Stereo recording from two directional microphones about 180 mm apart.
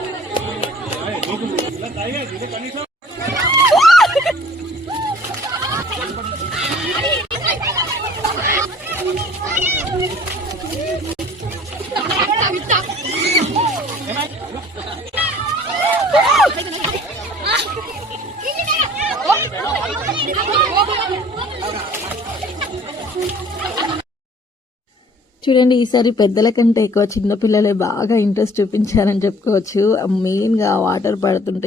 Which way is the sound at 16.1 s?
Centre (ahead or behind).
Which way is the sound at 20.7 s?
30° right (ahead or behind).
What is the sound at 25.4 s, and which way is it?
A woman's voice, 25° left (ahead or behind).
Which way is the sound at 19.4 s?
15° left (ahead or behind).